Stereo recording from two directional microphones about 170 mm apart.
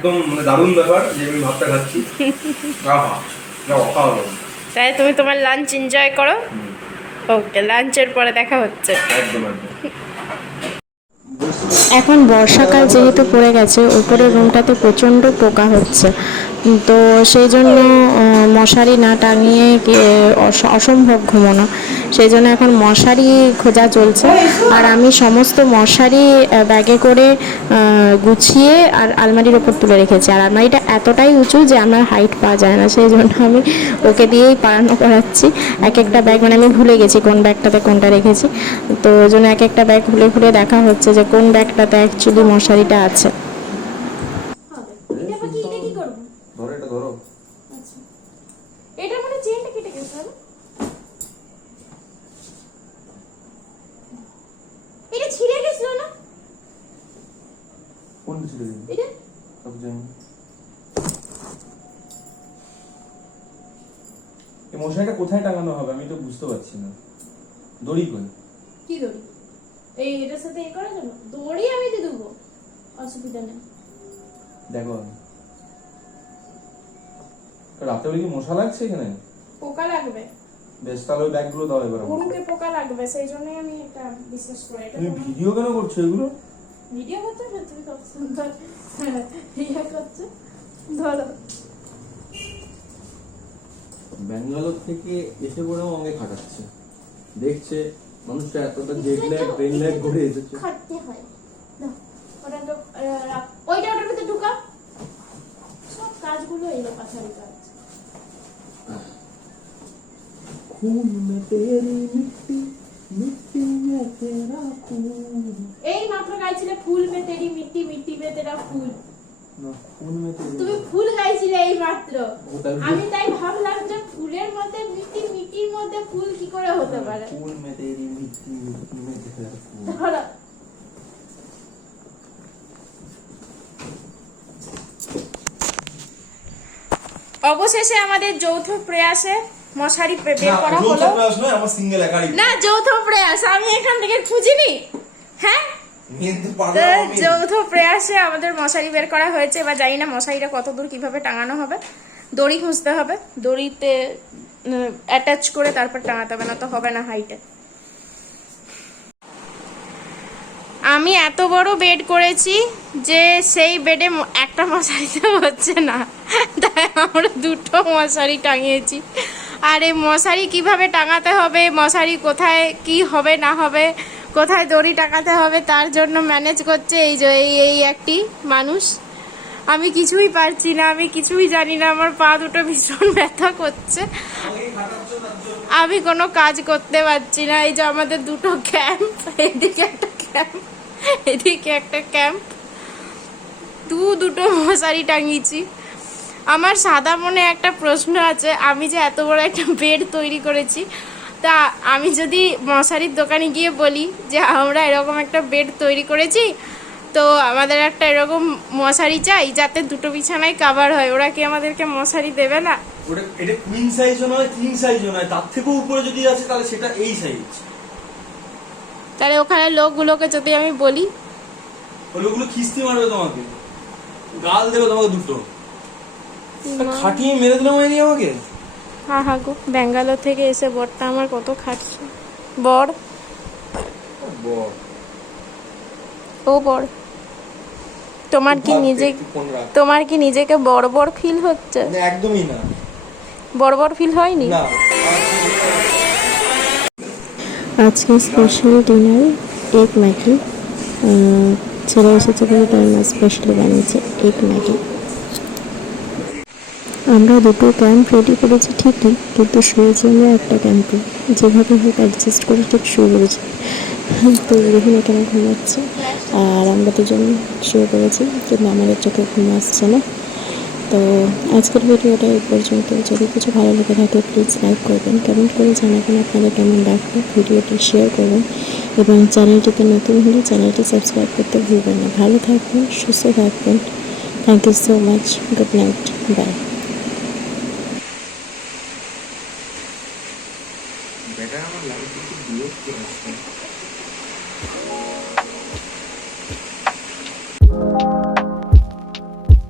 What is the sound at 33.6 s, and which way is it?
A woman's voice, 50° left (ahead or behind).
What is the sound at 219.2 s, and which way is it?
A woman's voice, 25° right (ahead or behind).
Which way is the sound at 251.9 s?
45° left (ahead or behind).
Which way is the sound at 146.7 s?
15° right (ahead or behind).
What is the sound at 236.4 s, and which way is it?
A woman's voice, centre (ahead or behind).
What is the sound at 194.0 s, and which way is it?
A woman's voice, 5° right (ahead or behind).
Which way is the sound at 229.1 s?
10° right (ahead or behind).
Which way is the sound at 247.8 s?
45° left (ahead or behind).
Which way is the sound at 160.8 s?
5° right (ahead or behind).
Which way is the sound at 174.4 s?
15° right (ahead or behind).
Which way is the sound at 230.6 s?
15° right (ahead or behind).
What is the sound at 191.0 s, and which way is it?
A woman's voice, 5° left (ahead or behind).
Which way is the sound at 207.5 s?
Centre (ahead or behind).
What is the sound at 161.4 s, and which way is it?
A woman's voice, centre (ahead or behind).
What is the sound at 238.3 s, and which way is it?
A woman's voice, centre (ahead or behind).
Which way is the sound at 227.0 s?
30° right (ahead or behind).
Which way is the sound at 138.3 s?
10° right (ahead or behind).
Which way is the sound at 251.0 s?
35° left (ahead or behind).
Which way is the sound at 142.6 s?
10° right (ahead or behind).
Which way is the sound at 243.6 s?
Centre (ahead or behind).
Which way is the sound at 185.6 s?
Centre (ahead or behind).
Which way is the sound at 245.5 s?
90° left.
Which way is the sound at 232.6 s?
10° left (ahead or behind).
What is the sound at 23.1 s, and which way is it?
A woman's voice, 60° left (ahead or behind).